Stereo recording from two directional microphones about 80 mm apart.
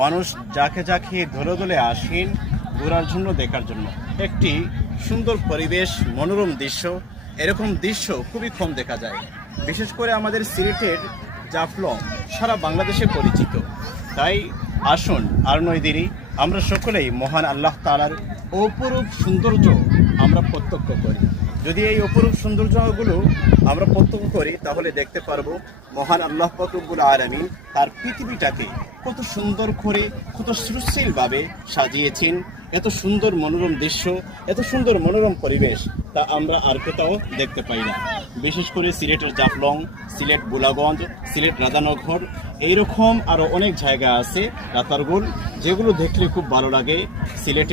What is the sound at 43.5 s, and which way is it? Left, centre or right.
Speech, right.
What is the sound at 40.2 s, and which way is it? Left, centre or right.
Speech, right.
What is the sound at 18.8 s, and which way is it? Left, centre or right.
Speech, right.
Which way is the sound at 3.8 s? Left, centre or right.
Centre.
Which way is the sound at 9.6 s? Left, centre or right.
Right.